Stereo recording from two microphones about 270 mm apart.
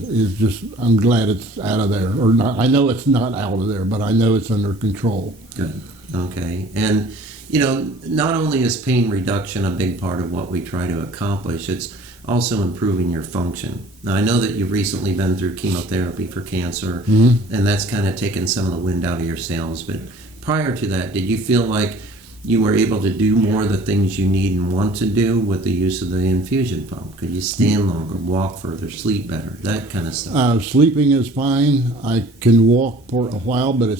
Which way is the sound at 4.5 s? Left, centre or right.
Right.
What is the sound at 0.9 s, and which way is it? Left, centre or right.
Speech, centre.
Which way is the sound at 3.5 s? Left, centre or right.
Right.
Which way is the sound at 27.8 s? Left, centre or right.
Centre.